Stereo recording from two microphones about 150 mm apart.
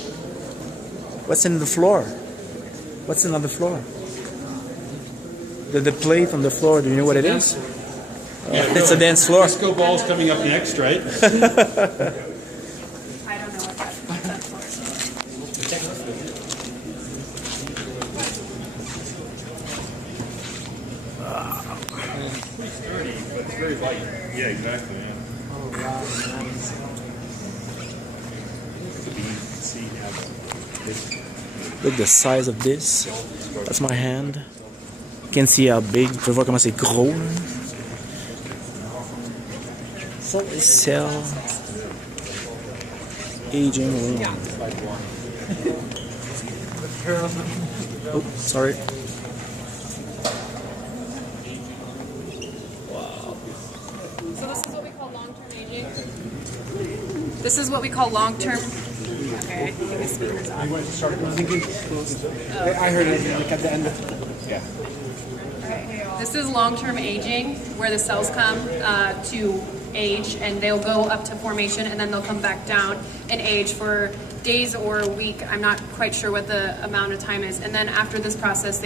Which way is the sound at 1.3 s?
5° left (ahead or behind).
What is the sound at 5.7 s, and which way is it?
A man's voice, 5° left (ahead or behind).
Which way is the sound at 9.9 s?
45° right (ahead or behind).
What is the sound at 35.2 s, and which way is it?
Speech, 15° right (ahead or behind).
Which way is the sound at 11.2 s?
Centre (ahead or behind).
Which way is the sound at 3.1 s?
10° left (ahead or behind).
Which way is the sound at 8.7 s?
Centre (ahead or behind).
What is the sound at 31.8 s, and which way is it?
Speech, centre (ahead or behind).